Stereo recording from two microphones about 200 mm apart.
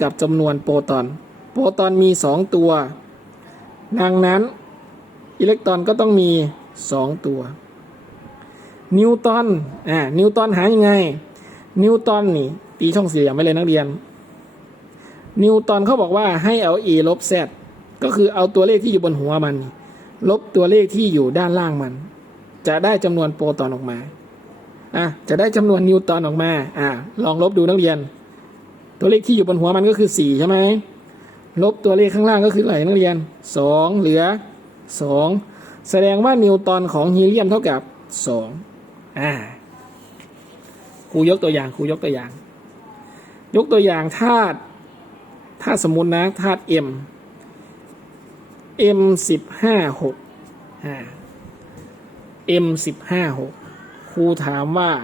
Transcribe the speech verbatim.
จับจำนวนโปรตอนโปรตอนมีสองตัวดังนั้นอิเล็กตรอนก็ต้องมีสองตัวนิวตันอ่านิวตันหายังไงนิวตันนี่ตีช่องสี่เหลี่ยมไว้เลยนักเรียนนิวตันเขาบอกว่าให้เอา a ลบ z ก็คือเอาตัวเลขที่อยู่บนหัวมันลบตัวเลขที่อยู่ด้านล่างมันจะได้จำนวนโปรตอนออกมาอ่ะจะได้จำนวนนิวตันออกมาอ่าลองลบดูนักเรียนตัวเลขที่อยู่บนหัวมันก็คือสี่ใช่ไหมลบตัวเลขข้างล่างก็คืออะไรนักเรียนสองเหลือสองแสดงว่านิวตันของฮีเลียมเท่ากับสองอ่าครูยกตัวอย่างครูยกตัวอย่างยกตัวอย่างธาตุธาตุสมมุตินะธาตุ M M สิบห้าหกอ่า M สิบห้าหกครูถามว่า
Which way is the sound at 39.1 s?
10° right (ahead or behind).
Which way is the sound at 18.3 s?
15° right (ahead or behind).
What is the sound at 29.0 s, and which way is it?
Speech, 15° right (ahead or behind).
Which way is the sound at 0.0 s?
15° right (ahead or behind).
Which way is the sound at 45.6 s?
15° right (ahead or behind).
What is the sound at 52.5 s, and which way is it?
Speech, 5° right (ahead or behind).